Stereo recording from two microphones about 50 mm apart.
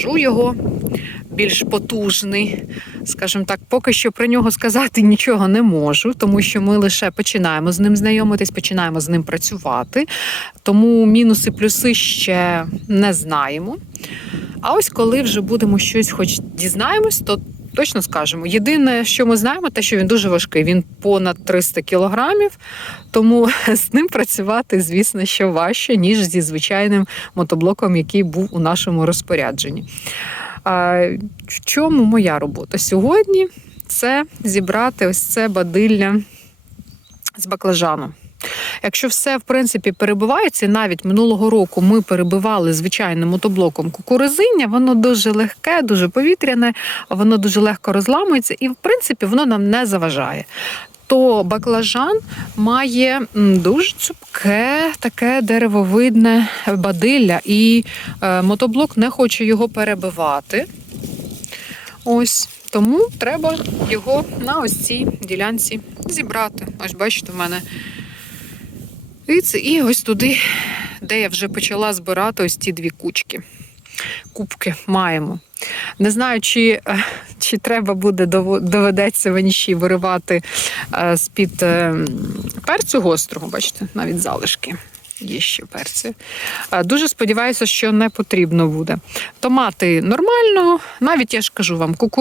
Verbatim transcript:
його, більш потужний. Скажімо так, поки що про нього сказати нічого не можу, тому що ми лише починаємо з ним знайомитись, починаємо з ним працювати. Тому мінуси, плюси ще не знаємо. А ось коли вже будемо щось хоч дізнаємось, то точно скажемо. Єдине, що ми знаємо, те, що він дуже важкий. Він понад триста кілограмів, тому з ним працювати, звісно, що важче, ніж зі звичайним мотоблоком, який був у нашому розпорядженні. А в чому моя робота сьогодні? Це зібрати ось це бадилля з баклажану. Якщо все, в принципі, перебивається, навіть минулого року ми перебивали звичайним мотоблоком кукурузиння, воно дуже легке, дуже повітряне, воно дуже легко розламується і, в принципі, воно нам не заважає. То баклажан має дуже цупке, таке деревовидне бадилля, і мотоблок не хоче його перебивати. Ось. Тому треба його на ось цій ділянці зібрати. Ось, бачите, в мене і ось туди, де я вже почала збирати ось ці дві кучки. Кубки маємо. Не знаю, чи, чи треба буде, доведеться ваніші виривати з-під перцю гострого. Бачите, навіть залишки є ще перці. Дуже сподіваюся, що не потрібно буде. Томати нормально, навіть я ж кажу вам, кукурудзу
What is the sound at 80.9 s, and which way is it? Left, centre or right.
Speech, centre.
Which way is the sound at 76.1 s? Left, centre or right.
Centre.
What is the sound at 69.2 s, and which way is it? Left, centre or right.
Speech, centre.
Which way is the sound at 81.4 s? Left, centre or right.
Left.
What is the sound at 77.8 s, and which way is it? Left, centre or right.
Speech, left.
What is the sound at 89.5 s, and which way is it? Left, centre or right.
Speech, centre.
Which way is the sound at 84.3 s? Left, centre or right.
Left.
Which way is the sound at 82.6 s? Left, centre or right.
Centre.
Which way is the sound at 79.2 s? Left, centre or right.
Left.